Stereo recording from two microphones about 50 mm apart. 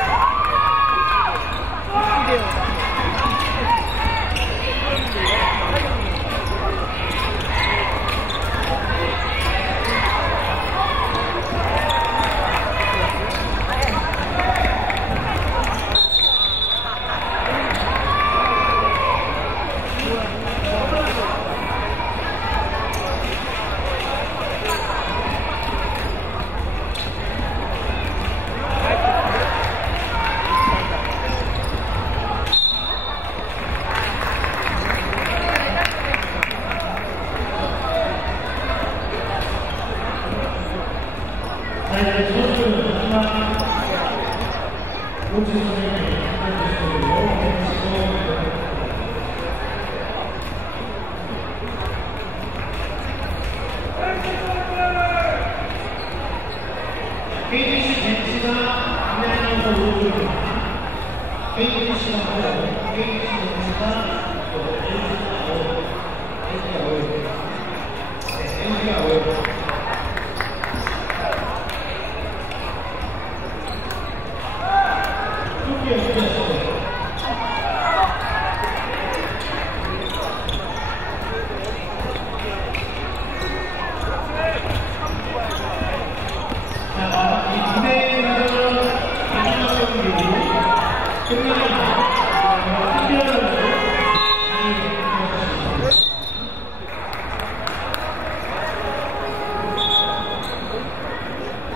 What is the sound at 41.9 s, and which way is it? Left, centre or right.
Chant, left.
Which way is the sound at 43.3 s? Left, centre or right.
Left.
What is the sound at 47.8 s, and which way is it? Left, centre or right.
Speech, left.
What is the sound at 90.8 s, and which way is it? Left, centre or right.
Basketball bounce, left.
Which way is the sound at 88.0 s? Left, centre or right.
Left.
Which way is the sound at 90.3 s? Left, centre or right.
Left.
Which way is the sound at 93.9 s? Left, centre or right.
Left.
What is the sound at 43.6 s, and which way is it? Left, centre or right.
Basketball bounce, right.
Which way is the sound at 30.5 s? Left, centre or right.
Right.